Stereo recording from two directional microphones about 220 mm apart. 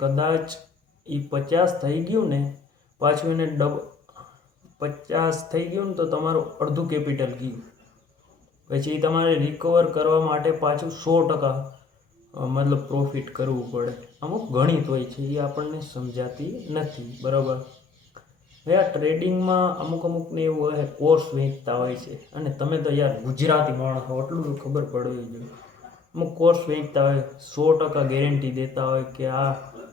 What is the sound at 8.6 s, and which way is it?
Speech, 20° right (ahead or behind).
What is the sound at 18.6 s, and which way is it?
Speech, 20° right (ahead or behind).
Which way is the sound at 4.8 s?
15° right (ahead or behind).